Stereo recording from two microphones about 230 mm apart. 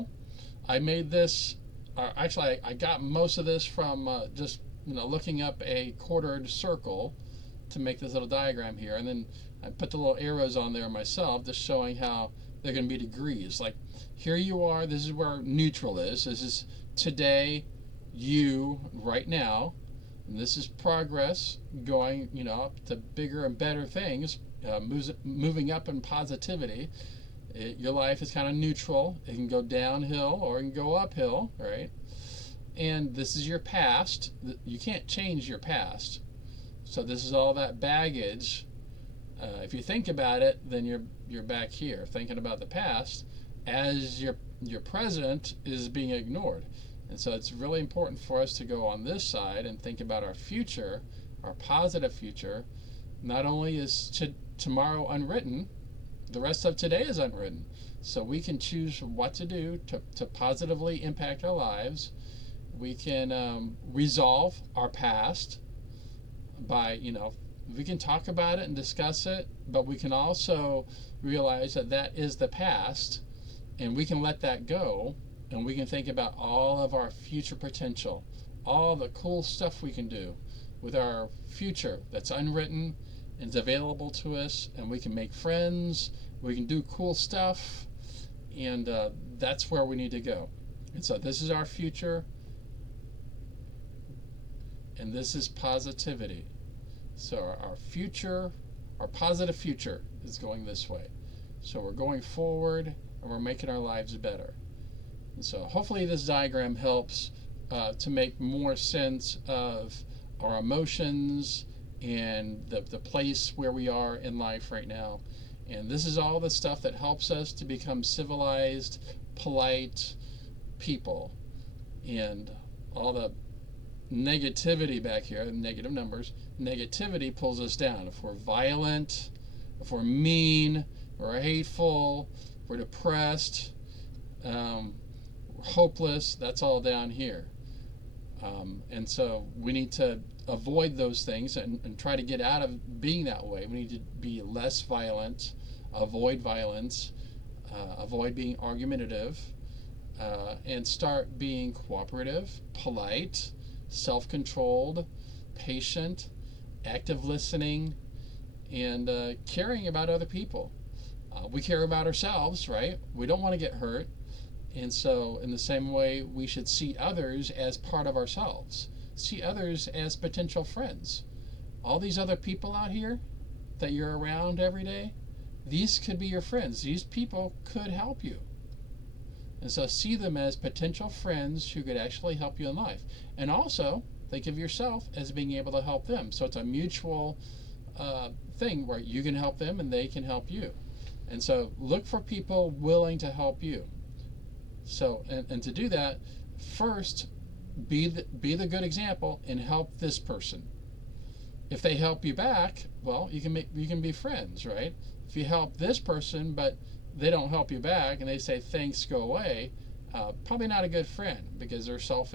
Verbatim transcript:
I made this, uh, actually I, I got most of this from uh, just you know looking up a quartered circle to make this little diagram here, and then I put the little arrows on there myself, just showing how they're going to be degrees. Like here you are, this is where neutral is. This is today, you, right now, and this is progress, going you know up to bigger and better things, uh, moves, moving up in positivity. It, your life is kind of neutral. It can go downhill or it can go uphill, right? And this is your past. You can't change your past. So this is all that baggage. Uh, if you think about it, then you're you're back here thinking about the past as your your present is being ignored. And so it's really important for us to go on this side and think about our future, our positive future. Not only is t- tomorrow unwritten, the rest of today is unwritten. So we can choose what to do to, to positively impact our lives. We can um, resolve our past by, you know, we can talk about it and discuss it, but we can also realize that that is the past, and we can let that go, and we can think about all of our future potential, all the cool stuff we can do with our future that's unwritten and is available to us, and we can make friends, we can do cool stuff, and uh, that's where we need to go. And so this is our future, and this is positivity. So our, our future, our positive future is going this way. So we're going forward, and we're making our lives better. And so hopefully this diagram helps uh, to make more sense of our emotions and the, the place where we are in life right now. And this is all the stuff that helps us to become civilized, polite people. And all the negativity back here, negative numbers, negativity pulls us down. If we're violent, if we're mean, if we're hateful, if we're depressed, um, we're hopeless, that's all down here. Um, and so we need to avoid those things and, and try to get out of being that way. We need to be less violent, avoid violence, uh, avoid being argumentative, uh, and start being cooperative, polite, self-controlled, patient, active listening, and uh, caring about other people. Uh, we care about ourselves, right? We don't want to get hurt. And so in the same way, we should see others as part of ourselves. See others as potential friends. All these other people out here that you're around every day, these could be your friends. These people could help you. And so see them as potential friends who could actually help you in life. And also think of yourself as being able to help them. So it's a mutual uh, thing where you can help them and they can help you. And so look for people willing to help you. So, and, and to do that, first, be the, be the good example and help this person. If they help you back, well, you can make, you can be friends, right? If you help this person, but they don't help you back and they say, thanks, go away, uh, probably not a good friend because they're selfish.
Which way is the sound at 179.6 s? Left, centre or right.
Right.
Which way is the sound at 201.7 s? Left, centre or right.
Right.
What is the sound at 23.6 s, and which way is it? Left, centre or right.
Speech, right.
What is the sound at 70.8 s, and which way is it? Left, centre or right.
Speech, right.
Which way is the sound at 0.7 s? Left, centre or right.
Right.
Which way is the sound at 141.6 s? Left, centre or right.
Right.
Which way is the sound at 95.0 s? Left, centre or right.
Right.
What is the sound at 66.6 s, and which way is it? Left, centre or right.
Speech, right.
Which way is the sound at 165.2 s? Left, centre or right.
Right.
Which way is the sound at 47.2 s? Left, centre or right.
Right.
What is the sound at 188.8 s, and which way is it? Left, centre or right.
Speech, right.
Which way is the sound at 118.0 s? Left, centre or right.
Right.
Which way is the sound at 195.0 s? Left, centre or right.
Right.